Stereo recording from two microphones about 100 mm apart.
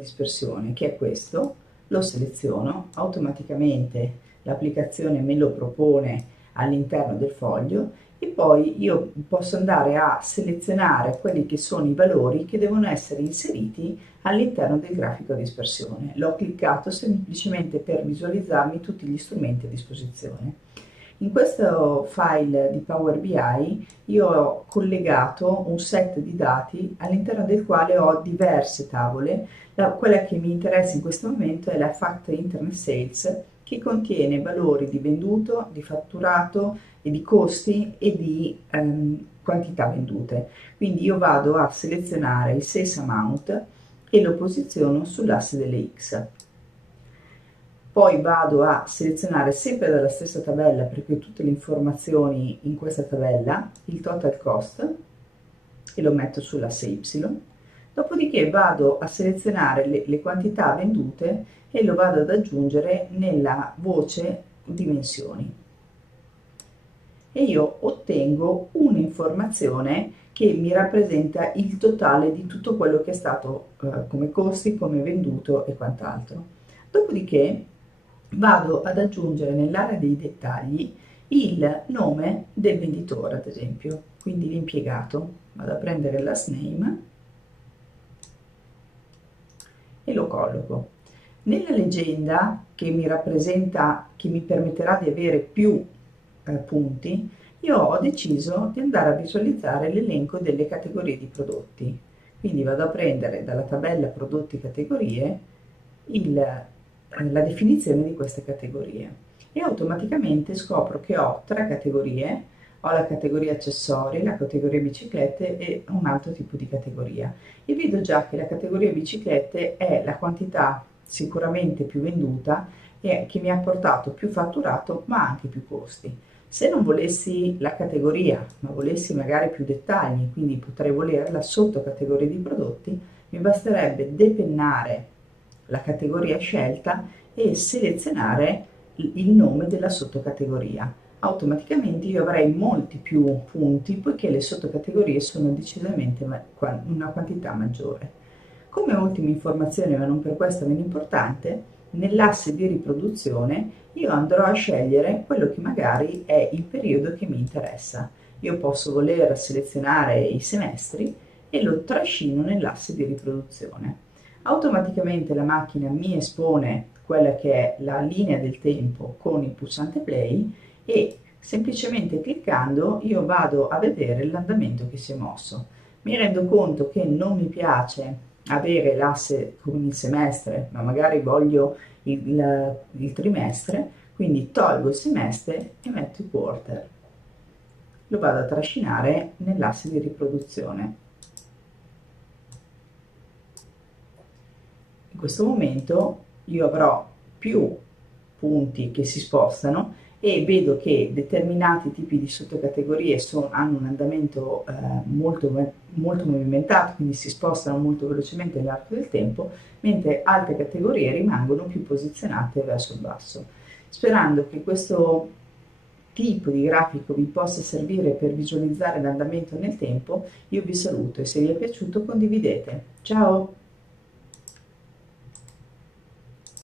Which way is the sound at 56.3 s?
15° left (ahead or behind).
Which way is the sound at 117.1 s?
10° left (ahead or behind).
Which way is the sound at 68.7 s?
10° left (ahead or behind).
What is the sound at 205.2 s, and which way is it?
Speech, 15° left (ahead or behind).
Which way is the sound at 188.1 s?
15° left (ahead or behind).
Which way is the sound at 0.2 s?
10° left (ahead or behind).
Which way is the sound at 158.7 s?
15° left (ahead or behind).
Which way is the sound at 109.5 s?
15° left (ahead or behind).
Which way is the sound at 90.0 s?
10° left (ahead or behind).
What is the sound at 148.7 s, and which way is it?
Speech, 10° left (ahead or behind).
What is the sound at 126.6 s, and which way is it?
Speech, 15° left (ahead or behind).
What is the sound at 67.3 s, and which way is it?
Speech, 15° left (ahead or behind).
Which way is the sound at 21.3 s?
15° left (ahead or behind).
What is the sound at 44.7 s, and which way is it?
Speech, 15° left (ahead or behind).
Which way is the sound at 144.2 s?
15° left (ahead or behind).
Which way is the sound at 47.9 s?
15° left (ahead or behind).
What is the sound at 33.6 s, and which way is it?
Speech, 15° left (ahead or behind).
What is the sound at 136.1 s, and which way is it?
Speech, 15° left (ahead or behind).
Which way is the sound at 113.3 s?
15° left (ahead or behind).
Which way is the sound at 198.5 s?
10° left (ahead or behind).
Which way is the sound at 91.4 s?
15° left (ahead or behind).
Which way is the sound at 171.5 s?
10° left (ahead or behind).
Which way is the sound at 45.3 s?
15° left (ahead or behind).